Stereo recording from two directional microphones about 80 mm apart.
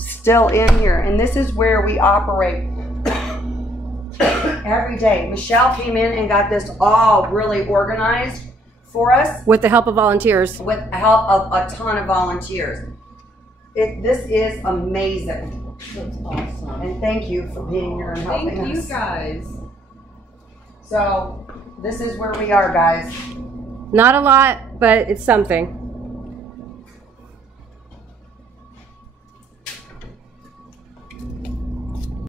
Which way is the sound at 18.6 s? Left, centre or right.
Centre.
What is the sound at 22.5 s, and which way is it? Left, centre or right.
A woman's voice, centre.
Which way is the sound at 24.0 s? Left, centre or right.
Right.